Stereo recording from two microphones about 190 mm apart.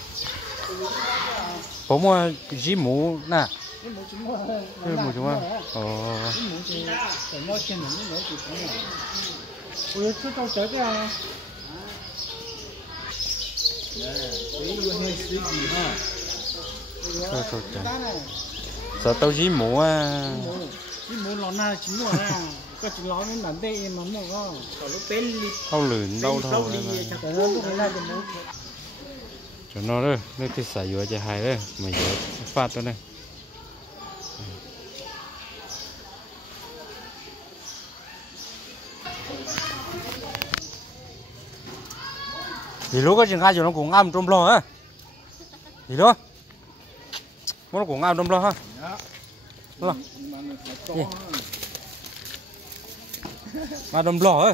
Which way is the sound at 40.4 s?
45° right (ahead or behind).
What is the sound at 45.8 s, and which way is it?
Speech, 15° left (ahead or behind).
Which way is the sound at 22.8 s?
45° left (ahead or behind).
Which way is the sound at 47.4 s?
10° left (ahead or behind).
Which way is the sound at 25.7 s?
Centre (ahead or behind).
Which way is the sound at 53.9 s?
35° right (ahead or behind).